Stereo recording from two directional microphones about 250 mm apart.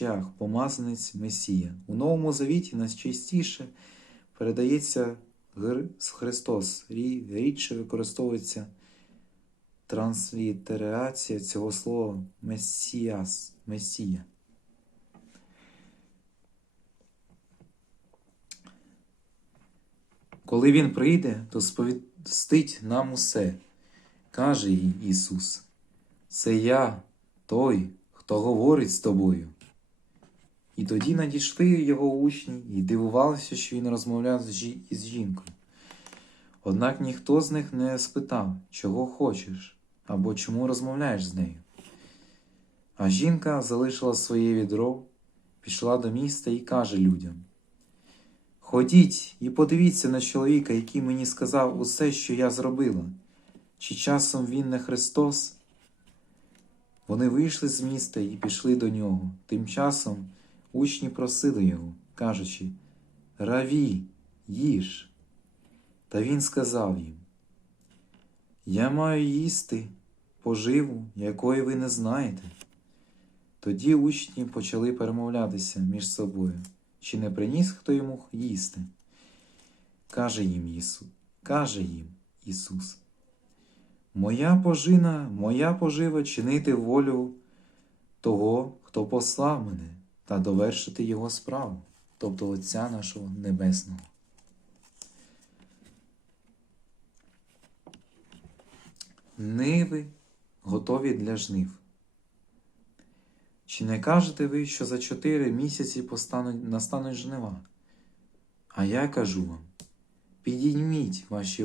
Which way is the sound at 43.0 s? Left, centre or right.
Centre.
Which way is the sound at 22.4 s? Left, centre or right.
Centre.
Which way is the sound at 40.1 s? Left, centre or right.
Centre.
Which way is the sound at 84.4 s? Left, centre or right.
Centre.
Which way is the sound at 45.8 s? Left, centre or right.
Centre.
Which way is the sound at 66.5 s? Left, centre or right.
Centre.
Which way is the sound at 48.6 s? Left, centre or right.
Centre.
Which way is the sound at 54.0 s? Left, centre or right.
Centre.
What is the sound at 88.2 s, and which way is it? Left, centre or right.
Speech, centre.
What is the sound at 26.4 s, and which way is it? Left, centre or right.
Speech, centre.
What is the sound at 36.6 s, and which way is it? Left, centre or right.
Speech, centre.